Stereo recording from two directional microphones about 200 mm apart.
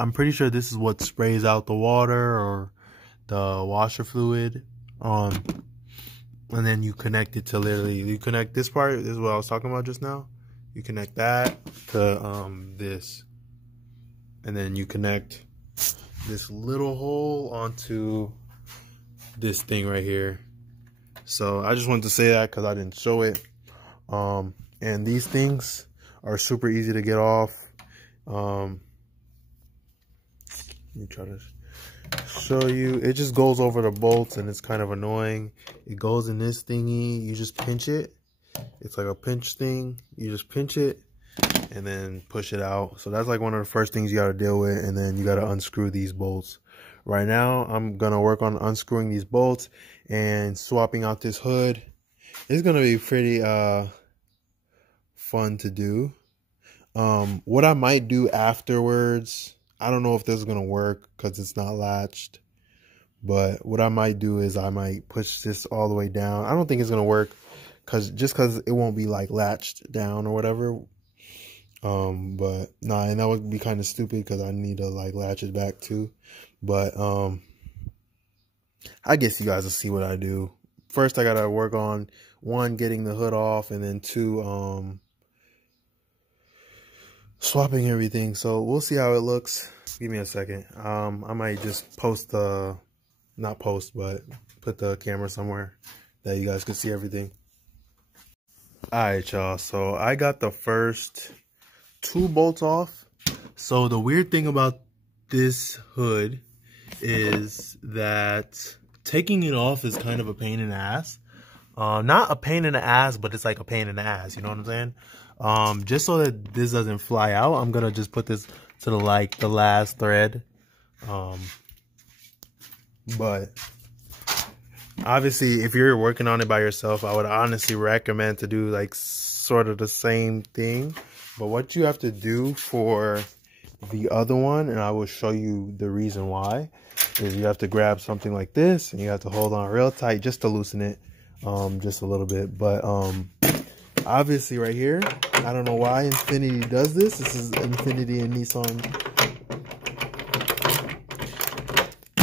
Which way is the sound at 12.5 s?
5° right (ahead or behind).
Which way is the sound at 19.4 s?
30° right (ahead or behind).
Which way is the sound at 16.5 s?
Centre (ahead or behind).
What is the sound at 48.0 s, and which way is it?
Speech, 15° right (ahead or behind).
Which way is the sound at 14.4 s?
5° right (ahead or behind).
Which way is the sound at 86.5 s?
25° right (ahead or behind).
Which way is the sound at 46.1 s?
15° left (ahead or behind).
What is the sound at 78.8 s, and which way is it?
Speech, 20° right (ahead or behind).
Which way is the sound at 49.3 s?
Centre (ahead or behind).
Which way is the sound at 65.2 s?
10° right (ahead or behind).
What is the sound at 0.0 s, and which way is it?
Speech, 10° right (ahead or behind).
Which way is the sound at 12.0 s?
30° right (ahead or behind).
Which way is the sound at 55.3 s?
50° right (ahead or behind).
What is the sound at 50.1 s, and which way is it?
Speech, 15° right (ahead or behind).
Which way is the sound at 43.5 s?
5° right (ahead or behind).